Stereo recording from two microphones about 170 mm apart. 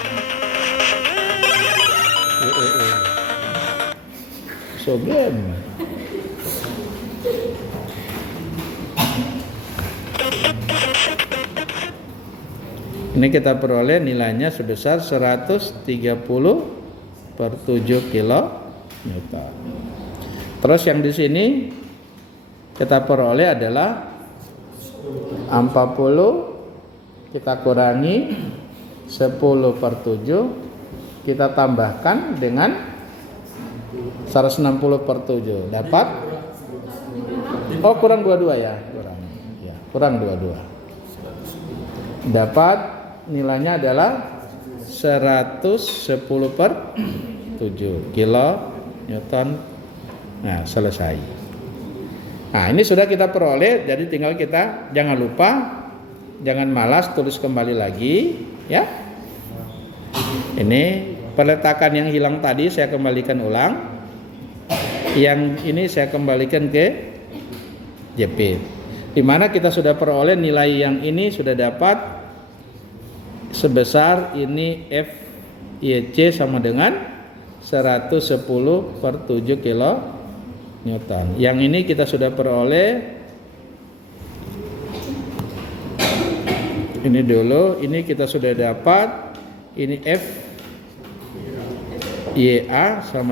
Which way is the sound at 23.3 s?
35° left (ahead or behind).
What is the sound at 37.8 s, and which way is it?
A man's voice, 35° left (ahead or behind).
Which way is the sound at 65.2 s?
40° left (ahead or behind).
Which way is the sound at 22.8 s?
30° left (ahead or behind).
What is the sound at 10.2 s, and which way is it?
Music, 45° left (ahead or behind).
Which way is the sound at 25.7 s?
35° left (ahead or behind).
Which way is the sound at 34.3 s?
35° left (ahead or behind).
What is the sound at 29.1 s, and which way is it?
Speech, 25° left (ahead or behind).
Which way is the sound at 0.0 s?
45° left (ahead or behind).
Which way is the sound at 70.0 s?
35° left (ahead or behind).